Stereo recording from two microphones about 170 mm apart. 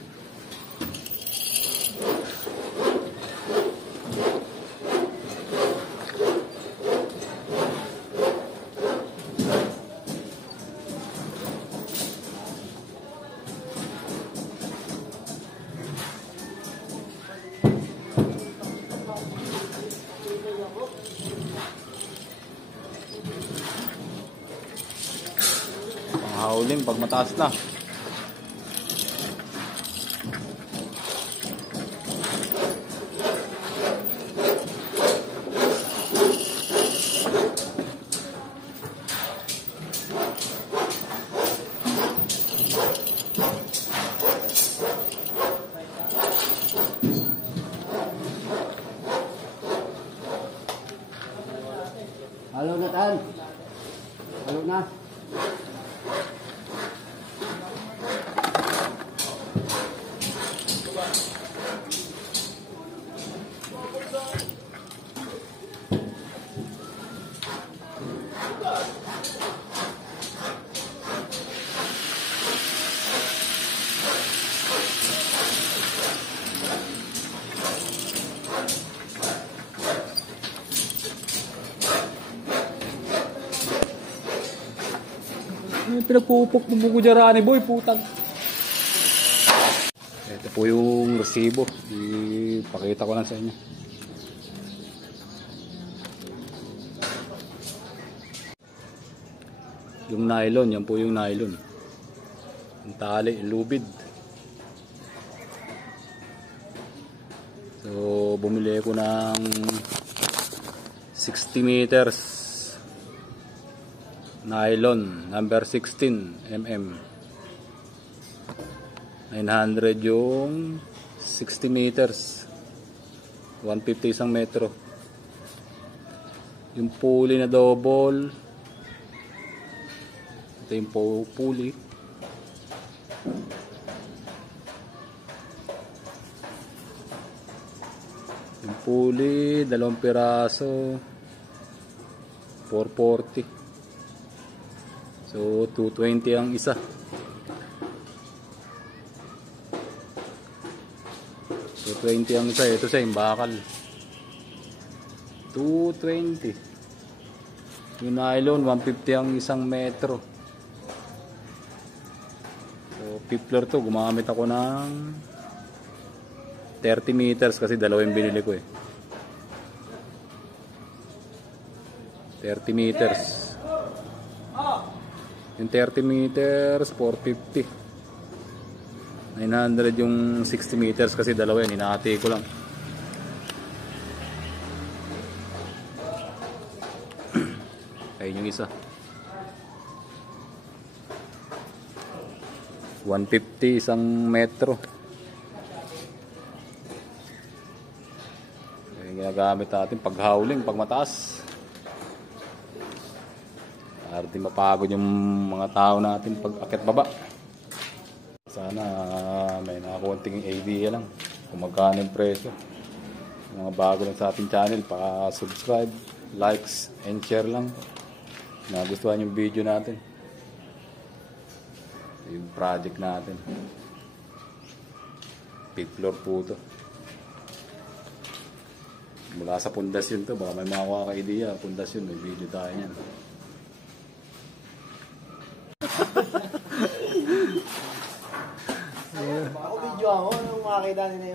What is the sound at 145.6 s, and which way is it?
Speech, 10° right (ahead or behind).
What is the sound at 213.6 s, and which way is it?
A man's voice, centre (ahead or behind).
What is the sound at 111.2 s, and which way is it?
A man's voice, 10° right (ahead or behind).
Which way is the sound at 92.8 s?
10° right (ahead or behind).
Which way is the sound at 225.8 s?
Centre (ahead or behind).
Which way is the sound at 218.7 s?
Centre (ahead or behind).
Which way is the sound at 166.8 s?
10° right (ahead or behind).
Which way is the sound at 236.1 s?
5° left (ahead or behind).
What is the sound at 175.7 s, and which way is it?
Speech, 10° right (ahead or behind).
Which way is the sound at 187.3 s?
5° left (ahead or behind).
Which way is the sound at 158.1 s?
10° right (ahead or behind).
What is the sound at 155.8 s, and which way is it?
A man's voice, 10° right (ahead or behind).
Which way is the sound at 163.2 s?
5° right (ahead or behind).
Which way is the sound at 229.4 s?
5° right (ahead or behind).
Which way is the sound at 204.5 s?
25° right (ahead or behind).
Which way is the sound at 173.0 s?
10° right (ahead or behind).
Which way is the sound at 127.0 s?
5° right (ahead or behind).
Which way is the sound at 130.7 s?
5° left (ahead or behind).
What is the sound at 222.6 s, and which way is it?
Speech, 10° right (ahead or behind).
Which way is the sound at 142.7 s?
5° right (ahead or behind).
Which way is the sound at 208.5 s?
Centre (ahead or behind).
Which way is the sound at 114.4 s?
10° right (ahead or behind).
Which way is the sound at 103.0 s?
5° right (ahead or behind).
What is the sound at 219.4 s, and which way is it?
A man's voice, centre (ahead or behind).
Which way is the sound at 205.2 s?
5° right (ahead or behind).